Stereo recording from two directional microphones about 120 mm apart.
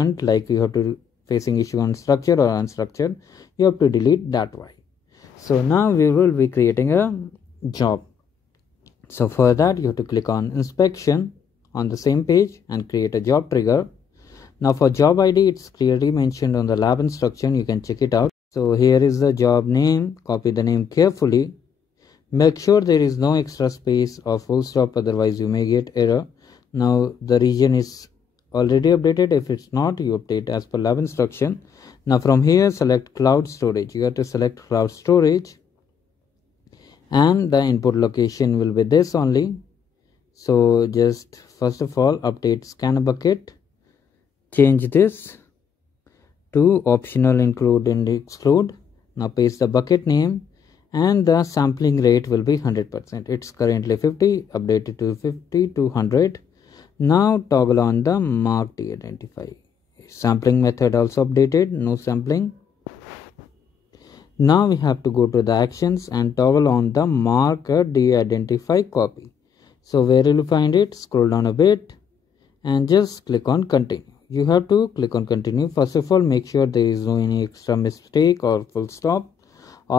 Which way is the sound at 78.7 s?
25° left (ahead or behind).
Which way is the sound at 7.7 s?
35° left (ahead or behind).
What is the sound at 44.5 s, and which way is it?
Speech, 15° left (ahead or behind).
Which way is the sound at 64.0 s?
35° left (ahead or behind).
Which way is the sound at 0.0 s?
30° left (ahead or behind).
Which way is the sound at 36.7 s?
35° left (ahead or behind).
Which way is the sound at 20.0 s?
25° left (ahead or behind).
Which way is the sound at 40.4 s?
30° left (ahead or behind).